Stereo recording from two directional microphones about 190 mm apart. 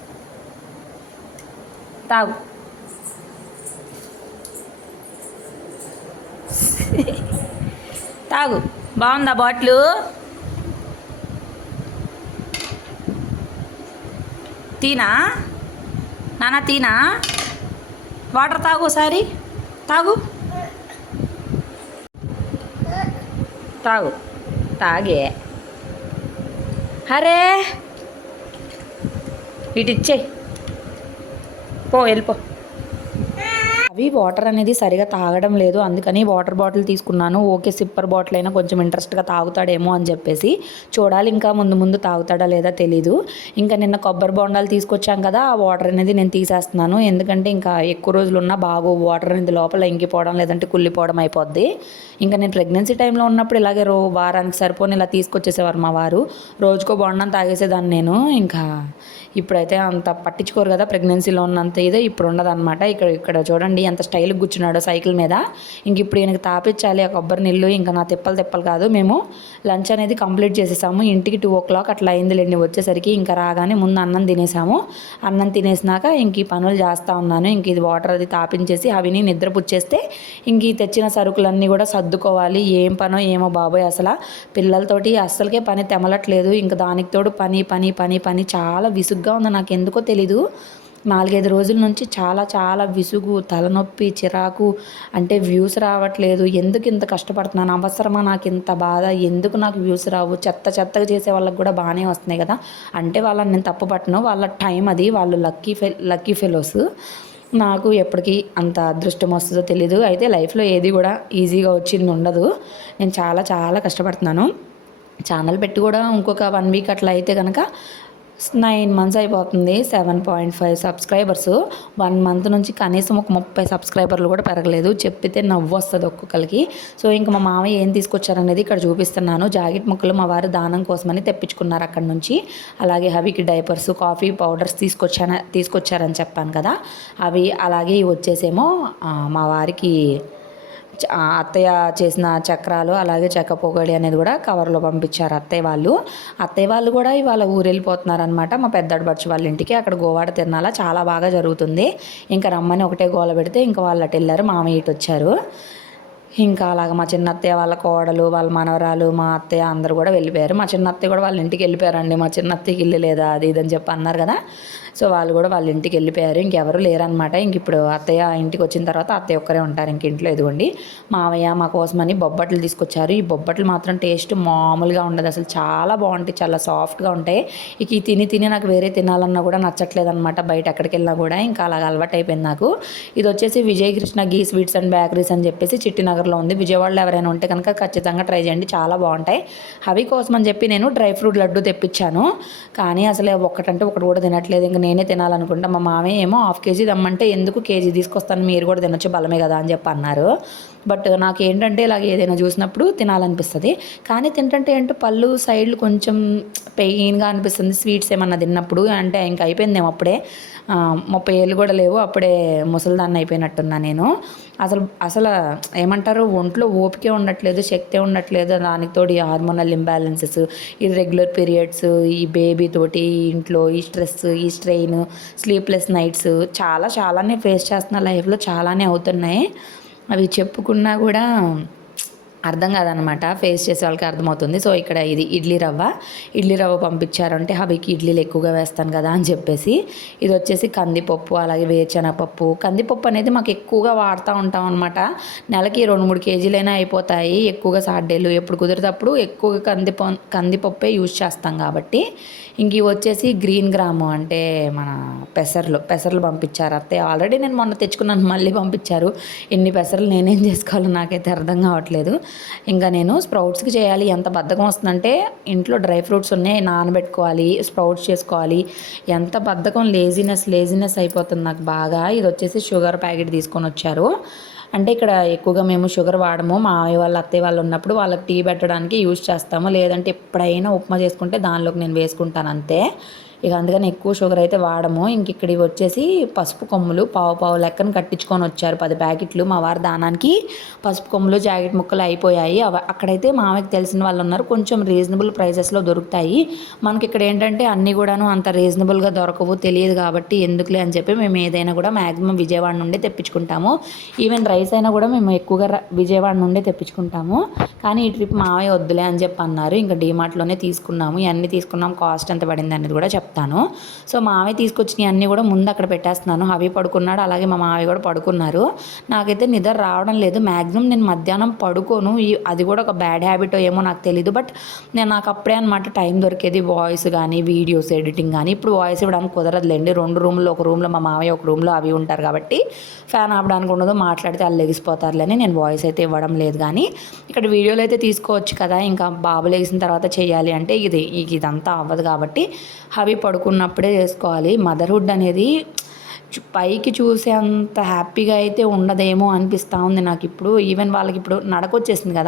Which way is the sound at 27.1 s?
Centre (ahead or behind).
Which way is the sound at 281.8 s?
30° left (ahead or behind).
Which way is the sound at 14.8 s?
5° left (ahead or behind).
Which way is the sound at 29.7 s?
5° right (ahead or behind).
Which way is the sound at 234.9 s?
45° left (ahead or behind).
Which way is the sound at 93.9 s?
45° left (ahead or behind).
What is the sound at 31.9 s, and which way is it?
A woman's voice, 10° right (ahead or behind).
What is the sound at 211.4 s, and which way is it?
A woman's voice, 45° left (ahead or behind).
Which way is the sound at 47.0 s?
40° left (ahead or behind).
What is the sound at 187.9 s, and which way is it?
A woman's voice, 40° left (ahead or behind).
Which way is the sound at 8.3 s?
Centre (ahead or behind).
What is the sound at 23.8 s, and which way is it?
A woman's voice, 5° right (ahead or behind).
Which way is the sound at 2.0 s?
10° left (ahead or behind).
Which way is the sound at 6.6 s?
10° left (ahead or behind).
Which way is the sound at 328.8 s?
40° left (ahead or behind).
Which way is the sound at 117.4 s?
45° left (ahead or behind).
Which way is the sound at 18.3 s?
5° left (ahead or behind).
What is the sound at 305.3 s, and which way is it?
A woman's voice, 30° left (ahead or behind).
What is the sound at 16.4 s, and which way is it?
Speech, 5° left (ahead or behind).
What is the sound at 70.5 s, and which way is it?
A woman's voice, 45° left (ahead or behind).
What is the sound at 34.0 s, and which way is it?
A woman's voice, 35° left (ahead or behind).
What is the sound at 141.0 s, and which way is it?
A woman's voice, 45° left (ahead or behind).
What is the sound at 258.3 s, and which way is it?
A woman's voice, 40° left (ahead or behind).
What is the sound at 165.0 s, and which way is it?
A woman's voice, 45° left (ahead or behind).